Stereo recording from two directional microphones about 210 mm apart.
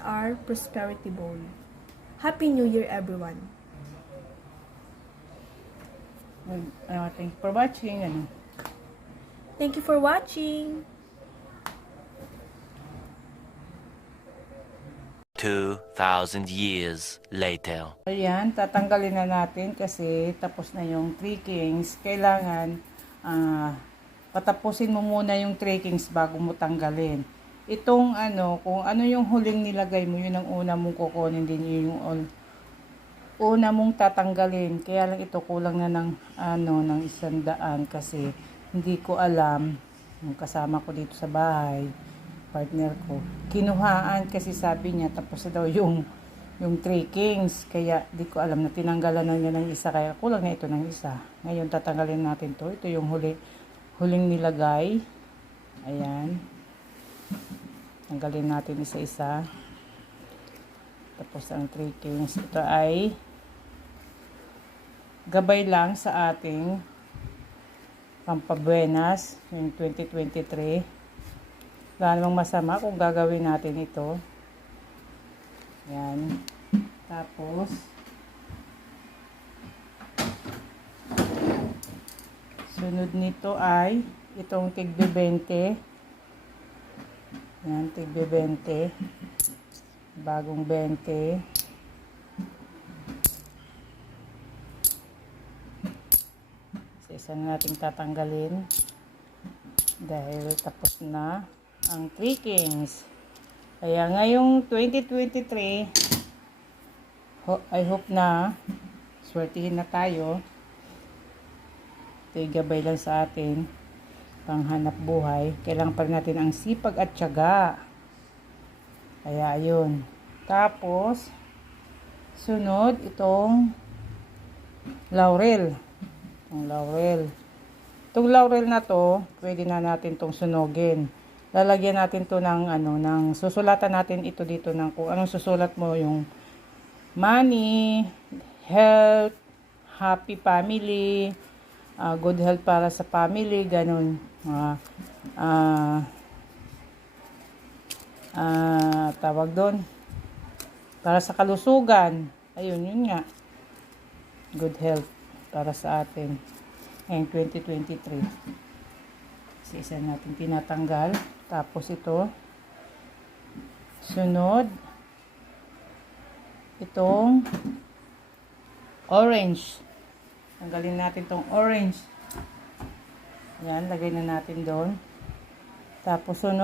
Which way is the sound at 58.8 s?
25° right (ahead or behind).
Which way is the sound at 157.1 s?
10° left (ahead or behind).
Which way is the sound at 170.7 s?
30° left (ahead or behind).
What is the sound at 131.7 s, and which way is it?
Speech, 10° left (ahead or behind).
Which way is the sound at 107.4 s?
5° left (ahead or behind).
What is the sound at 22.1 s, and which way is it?
Speech, 10° left (ahead or behind).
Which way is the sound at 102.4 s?
25° left (ahead or behind).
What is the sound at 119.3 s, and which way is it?
Speech, 15° left (ahead or behind).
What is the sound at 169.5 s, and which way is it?
Speech, 30° right (ahead or behind).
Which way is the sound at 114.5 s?
10° left (ahead or behind).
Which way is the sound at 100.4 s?
5° right (ahead or behind).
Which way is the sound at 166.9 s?
10° left (ahead or behind).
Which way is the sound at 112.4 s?
10° left (ahead or behind).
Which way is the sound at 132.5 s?
10° left (ahead or behind).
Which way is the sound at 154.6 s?
5° left (ahead or behind).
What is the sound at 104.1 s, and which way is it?
Speech, 30° left (ahead or behind).